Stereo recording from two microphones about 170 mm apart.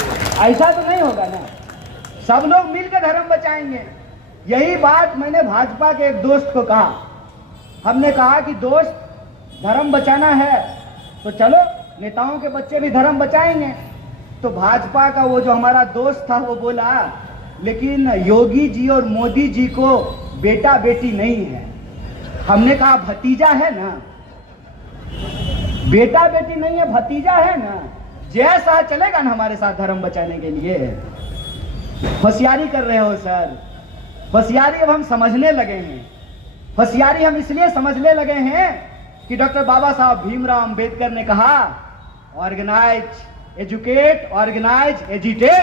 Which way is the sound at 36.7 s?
35° right (ahead or behind).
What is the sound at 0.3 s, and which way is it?
A man's voice, 35° right (ahead or behind).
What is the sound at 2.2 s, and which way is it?
A man's voice, 35° right (ahead or behind).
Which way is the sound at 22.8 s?
35° right (ahead or behind).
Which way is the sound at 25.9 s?
35° right (ahead or behind).